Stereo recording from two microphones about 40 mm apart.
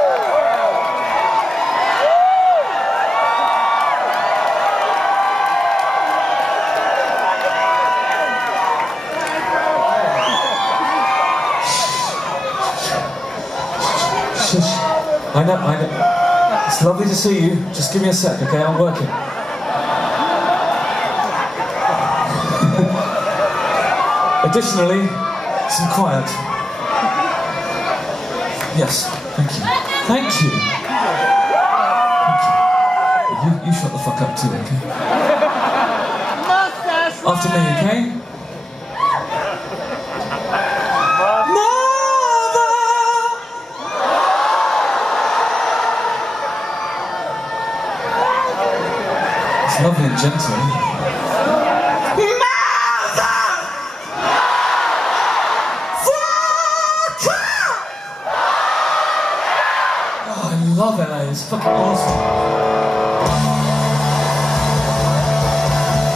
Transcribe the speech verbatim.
I know, I know. It's lovely to see you. Just give me a sec, okay? I'm working. Additionally, some quiet. Yes, thank you. Thank you. Thank you. You, you shut the fuck up too, okay? After me, okay? Lovely and gentle. Oh, I love L A. It's fucking awesome.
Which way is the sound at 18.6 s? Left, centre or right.
Centre.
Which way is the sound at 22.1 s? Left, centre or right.
Centre.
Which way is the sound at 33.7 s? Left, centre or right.
Centre.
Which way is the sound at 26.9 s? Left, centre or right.
Centre.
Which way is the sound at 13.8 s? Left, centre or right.
Centre.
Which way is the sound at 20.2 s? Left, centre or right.
Centre.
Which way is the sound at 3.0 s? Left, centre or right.
Centre.